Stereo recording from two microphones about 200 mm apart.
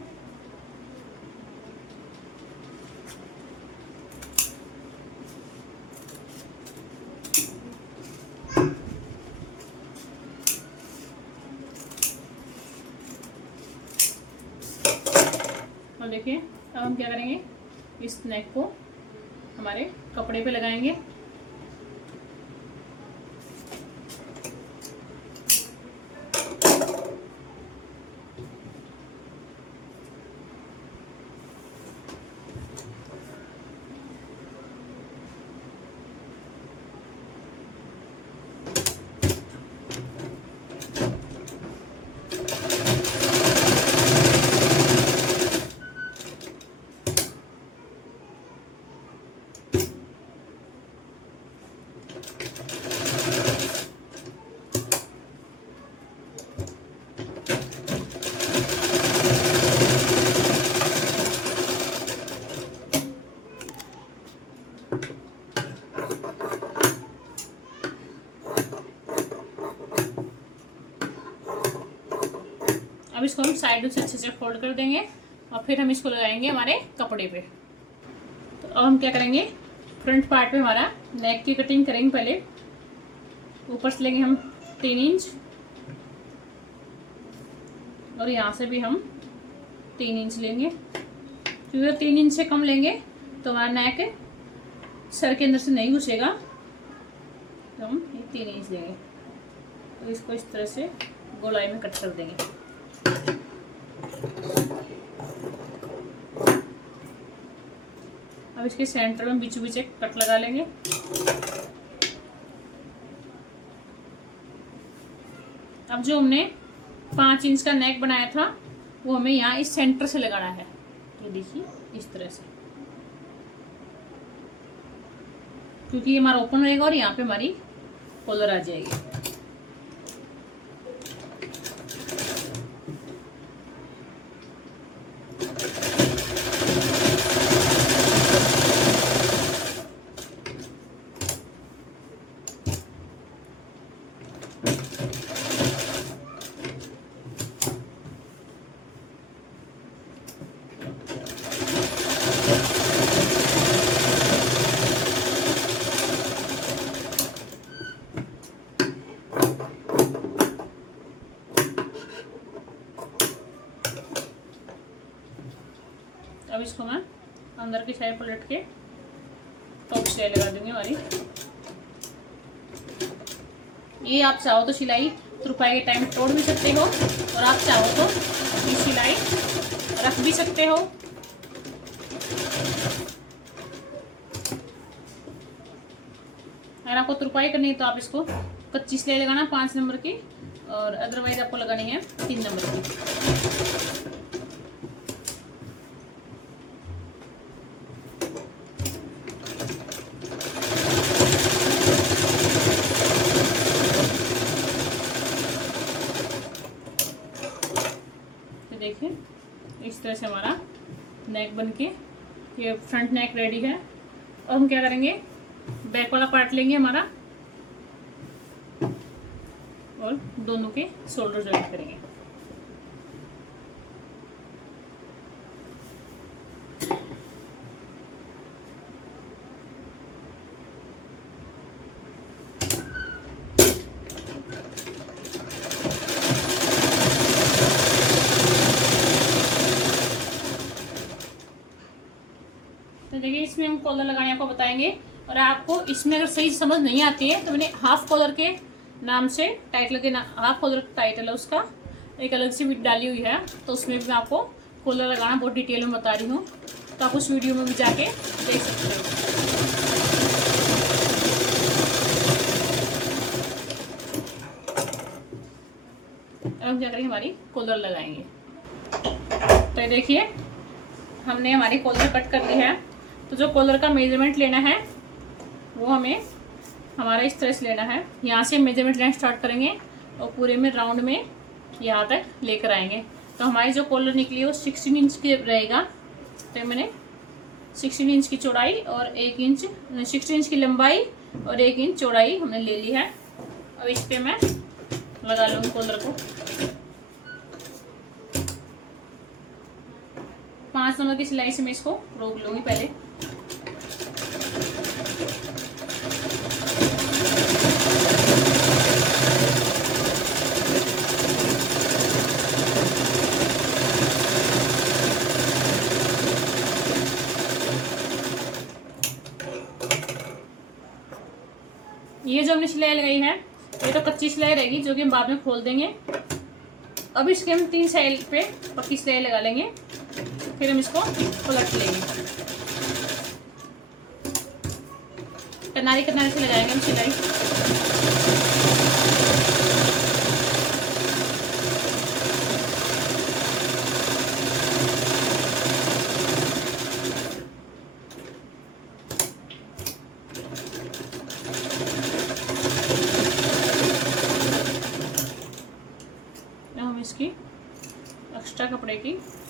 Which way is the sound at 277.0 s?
25° right (ahead or behind).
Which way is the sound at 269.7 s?
25° right (ahead or behind).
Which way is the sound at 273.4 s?
30° right (ahead or behind).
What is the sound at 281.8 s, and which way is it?
A woman's voice, 30° right (ahead or behind).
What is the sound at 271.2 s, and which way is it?
A woman's voice, 35° right (ahead or behind).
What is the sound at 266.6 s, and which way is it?
A woman's voice, 30° right (ahead or behind).